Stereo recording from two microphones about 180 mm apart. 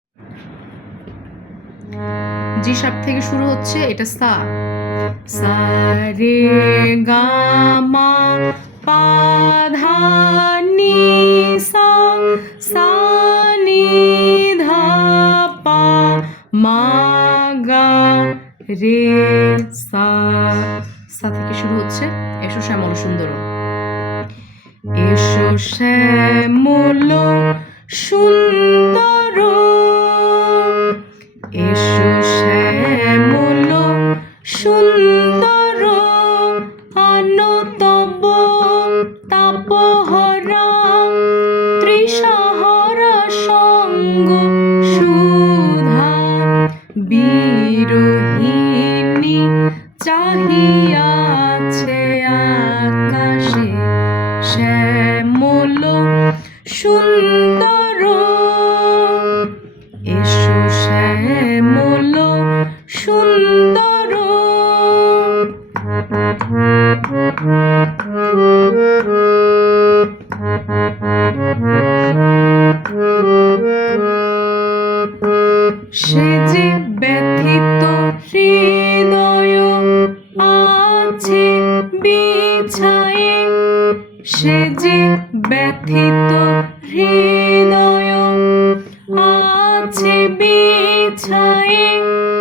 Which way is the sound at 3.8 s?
50° left (ahead or behind).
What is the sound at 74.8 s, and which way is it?
Keyboard, 15° right (ahead or behind).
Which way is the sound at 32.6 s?
50° left (ahead or behind).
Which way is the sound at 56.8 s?
55° left (ahead or behind).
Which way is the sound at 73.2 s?
40° right (ahead or behind).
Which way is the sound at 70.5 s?
10° left (ahead or behind).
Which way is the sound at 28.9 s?
45° left (ahead or behind).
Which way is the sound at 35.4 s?
45° left (ahead or behind).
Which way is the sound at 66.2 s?
5° left (ahead or behind).